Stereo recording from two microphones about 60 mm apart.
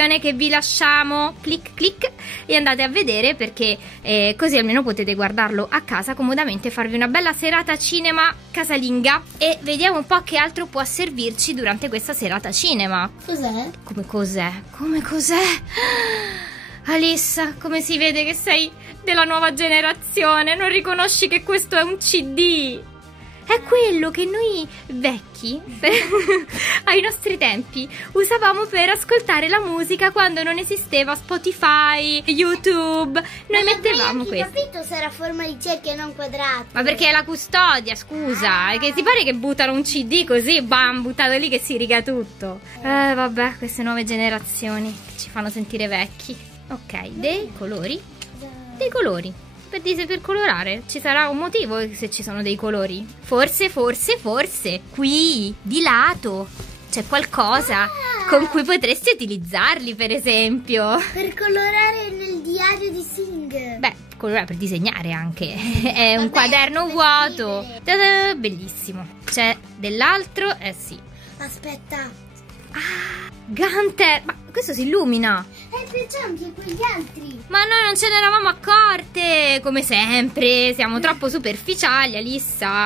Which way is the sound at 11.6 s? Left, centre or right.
Right.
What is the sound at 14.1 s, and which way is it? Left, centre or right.
Speech, centre.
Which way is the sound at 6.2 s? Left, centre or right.
Left.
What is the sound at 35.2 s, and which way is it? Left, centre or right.
A child's voice, left.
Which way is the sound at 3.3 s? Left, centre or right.
Centre.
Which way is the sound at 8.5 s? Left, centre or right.
Left.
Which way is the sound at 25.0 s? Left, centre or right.
Centre.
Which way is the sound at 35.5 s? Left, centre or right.
Left.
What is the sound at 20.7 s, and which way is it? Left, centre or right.
A woman's voice, left.